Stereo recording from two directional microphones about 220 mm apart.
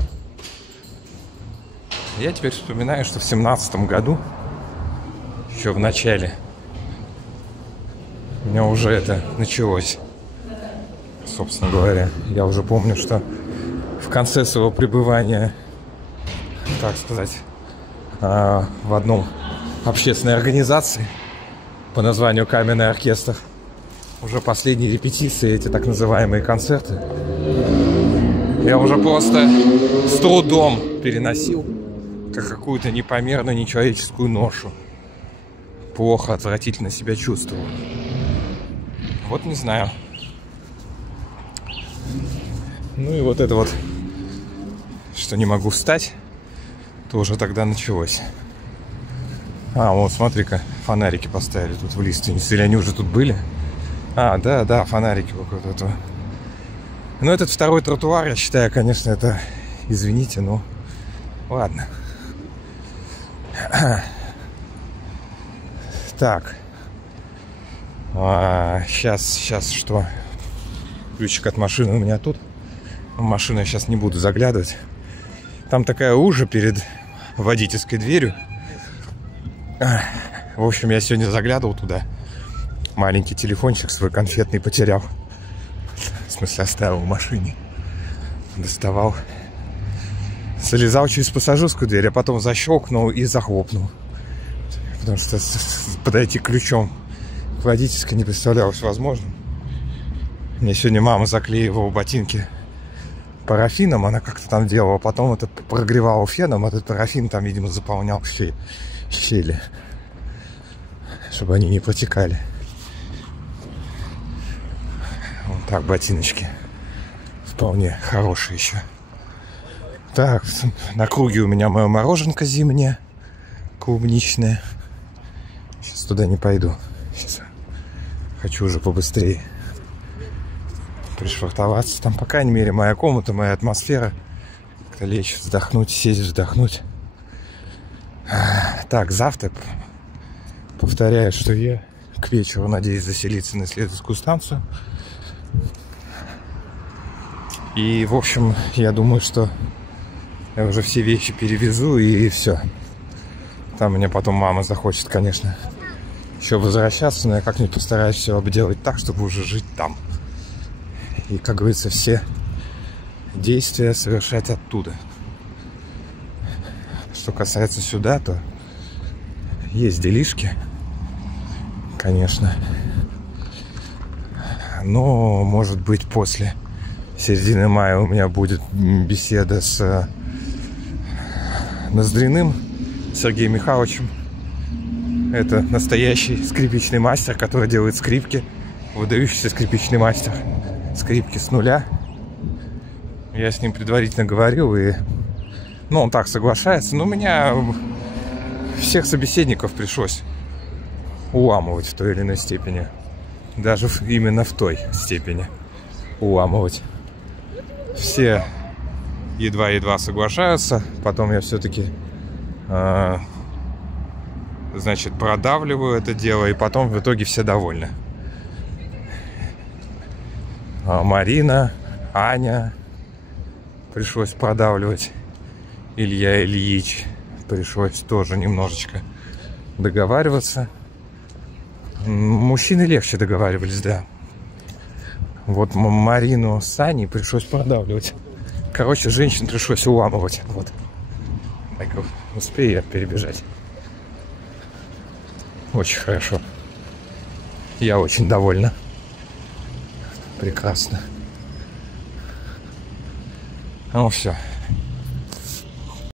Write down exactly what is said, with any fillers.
Я теперь вспоминаю, что в семнадцатом году, еще в начале, у меня уже это началось. Собственно говоря, я уже помню, что в конце своего пребывания, так сказать, в одном общественной организации по названию «Каменный оркестр», уже последние репетиции, эти так называемые концерты, я уже просто с трудом переносил как какую-то непомерно нечеловеческую ношу. Плохо, отвратительно себя чувствовал. Вот не знаю. Ну и вот это вот, что не могу встать, тоже тогда началось. А, вот смотри-ка, фонарики поставили тут в лиственнице. Или они уже тут были? А, да, да, фонарики вот этого. Ну, этот второй тротуар, я считаю, конечно, это... Извините, но... Ладно. Так. А, сейчас, сейчас что? Ключик от машины у меня тут. В машину я сейчас не буду заглядывать. Там такая лужа перед водительской дверью. В общем, я сегодня заглядывал туда. Маленький телефончик свой конфетный потерял. В смысле, оставил в машине. Доставал. Залезал через пассажирскую дверь, а потом защелкнул и захлопнул. Потому что подойти ключом к водительской не представлялось возможным. Мне сегодня мама заклеивала ботинки парафином, она как-то там делала, потом это прогревала феном, этот парафин там, видимо, заполнял щели, чтобы они не протекали. Вот так, ботиночки вполне хорошие еще. Так, на круге у меня моя мороженка зимняя, клубничная. Сейчас туда не пойду. Сейчас хочу уже побыстрее пришвартоваться. Там, по крайней мере, моя комната, моя атмосфера. Как-то лечь, вздохнуть, сесть, вздохнуть. Так, завтра, повторяю, что я к вечеру надеюсь заселиться на исследовательскую станцию. И, в общем, я думаю, что я уже все вещи перевезу и все. Там мне потом мама захочет, конечно, еще возвращаться, но я как-нибудь постараюсь все обделать так, чтобы уже жить там. И, как говорится, все действия совершать оттуда. Что касается сюда, то есть делишки, конечно. Но, может быть, после середины мая у меня будет беседа с Ноздряным Сергеем Михайловичем. Это настоящий скрипичный мастер, который делает скрипки. Выдающийся скрипичный мастер. Скрипки с нуля. Я с ним предварительно говорил, и ну, он так соглашается. Но у меня всех собеседников пришлось уламывать в той или иной степени. Даже именно в той степени уламывать. Все едва-едва соглашаются. Потом я все-таки э, значит, продавливаю это дело, и потом в итоге все довольны. А Марина, Аня пришлось продавливать. Илья Ильич пришлось тоже немножечко договариваться. Мужчины легче договаривались, да. Вот Марину с Аней пришлось продавливать. Короче, женщин пришлось уламывать. Вот. Так, успею я перебежать. Очень хорошо. Я очень довольна. Прекрасно. Ну все.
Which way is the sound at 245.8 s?
5° left (ahead or behind).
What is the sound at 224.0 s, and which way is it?
Speech, 10° left (ahead or behind).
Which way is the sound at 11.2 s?
5° left (ahead or behind).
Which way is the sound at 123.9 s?
5° right (ahead or behind).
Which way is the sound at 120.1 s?
15° left (ahead or behind).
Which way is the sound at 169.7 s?
10° left (ahead or behind).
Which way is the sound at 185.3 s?
10° left (ahead or behind).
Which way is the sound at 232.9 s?
10° left (ahead or behind).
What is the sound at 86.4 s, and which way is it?
Speech, 5° left (ahead or behind).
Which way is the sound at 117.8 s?
10° left (ahead or behind).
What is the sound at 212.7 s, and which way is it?
Speech, 5° left (ahead or behind).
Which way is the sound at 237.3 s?
40° left (ahead or behind).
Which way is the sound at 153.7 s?
10° left (ahead or behind).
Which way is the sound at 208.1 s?
5° left (ahead or behind).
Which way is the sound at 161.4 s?
15° left (ahead or behind).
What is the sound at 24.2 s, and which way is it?
Speech, 10° left (ahead or behind).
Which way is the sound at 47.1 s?
5° right (ahead or behind).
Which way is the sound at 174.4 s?
20° left (ahead or behind).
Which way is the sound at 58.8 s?
15° left (ahead or behind).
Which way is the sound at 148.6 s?
25° left (ahead or behind).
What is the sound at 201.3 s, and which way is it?
Speech, 15° left (ahead or behind).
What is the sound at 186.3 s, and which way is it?
Speech, 10° left (ahead or behind).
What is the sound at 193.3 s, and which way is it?
Speech, 5° left (ahead or behind).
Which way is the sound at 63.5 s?
10° left (ahead or behind).